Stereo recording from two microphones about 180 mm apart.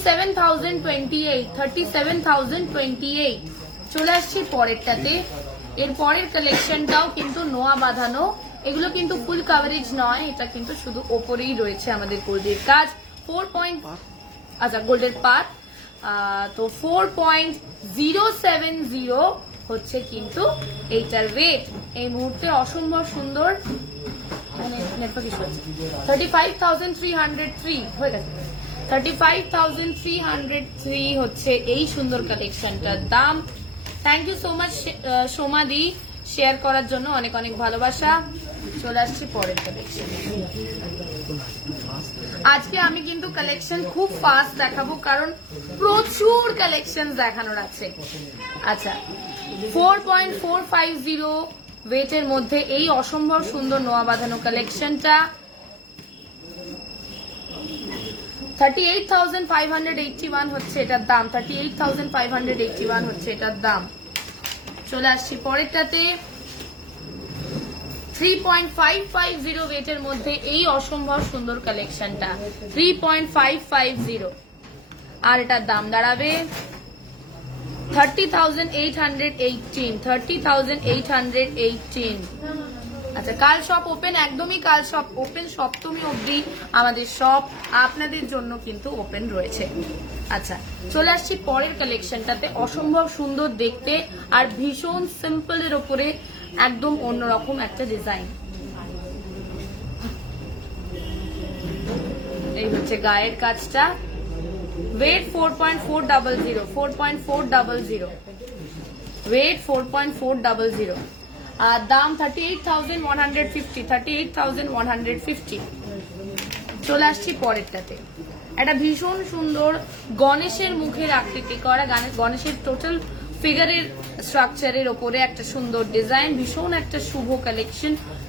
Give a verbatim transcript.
seven thousand twenty-eight, thirty-seven thousand twenty-eight চলে আসছে পরেরটাতে। এর পরের কালেকশনটাও কিন্তু নোয়া বাঁধানো, এগুলো কিন্তু ফুল কভারেজ নয়, এটা কিন্তু শুধু ওপরেই রয়েছে আমাদের গোল্ডের কাজ। ফোর পয়েন্ট আচ্ছা গোল্ডের পাত, তো four point zero seven zero হচ্ছে কিন্তু এইটার রেট। এই মুহূর্তে অসম্ভব সুন্দর thirty five thousand three hundred three হয়ে গেছে thirty five thousand three hundred three হচ্ছে এই সুন্দর কালেকশনটার দাম। Thank you so much সোমাদি share করার জন্য, অনেক অনেক ভালোবাসা। চলে আসছি পরের কালেকশন। আজকে আমি কিন্তু কালেকশন খুব ফাস্ট দেখাবো কারণ প্রচুর কালেকশন দেখানোর আছে। আচ্ছা four point four five zero ওয়েটের মধ্যে এই অসম্ভব সুন্দর নোয়া বাঁধানো কালেকশনটা thirty eight thousand five hundred eighty one হচ্ছে এটার দাম। Thirty eight thousand five hundred eighty one হচ্ছে এটার দাম। চলে আসছি পরেরটাতে। Three point five five zero ওয়েটের মধ্যে এই অসম্ভব সুন্দর কালেকশনটা three point five five zero, আর এটার দাম দাঁড়াবে thirty thousand eight hundred eighteen thirty thousand eight hundred eighteen. আচ্ছা কাল শপ ওপেন, একদমই কাল শপ ওপেন, সপ্তমী অবধি আমাদের শপ আপনাদের জন্য কিন্তু ওপেন রয়েছে। আচ্ছা চলে আসছি পরের কালেকশনটাতে, অসম্ভব সুন্দর দেখতে আর ভীষণ সিম্পলের ওপরে একদম অন্যরকম একটা ডিজাইন। এই হচ্ছে গায়ের কাজটা, weight for point four double zero four point four double zero weight for point four double zero আর দাম thirty eight thousand one hundred fifty thirty eight thousand one hundred fifty. চলে আসছি পরেরটাতে। একটা ভীষণ সুন্দর গণেশের মুখের আকৃতি করা, গণেশের টোটাল ফিগারের স্ট্রাকচারের ওপরে একটা সুন্দর ডিজাইন, ভীষণ একটা শুভ কালেকশন,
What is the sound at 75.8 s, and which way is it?
A woman's voice, 25° left (ahead or behind).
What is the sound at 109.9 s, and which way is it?
A woman's voice, 30° left (ahead or behind).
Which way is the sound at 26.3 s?
25° left (ahead or behind).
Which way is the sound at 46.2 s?
15° left (ahead or behind).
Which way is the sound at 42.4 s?
20° left (ahead or behind).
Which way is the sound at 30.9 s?
35° left (ahead or behind).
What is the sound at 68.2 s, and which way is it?
A woman's voice, 20° left (ahead or behind).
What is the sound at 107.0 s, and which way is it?
A woman's voice, 20° left (ahead or behind).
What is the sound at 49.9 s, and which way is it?
A woman's voice, 20° left (ahead or behind).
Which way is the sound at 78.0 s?
25° left (ahead or behind).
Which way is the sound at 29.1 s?
30° left (ahead or behind).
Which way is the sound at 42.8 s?
15° left (ahead or behind).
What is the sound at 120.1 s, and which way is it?
A woman's voice, 25° left (ahead or behind).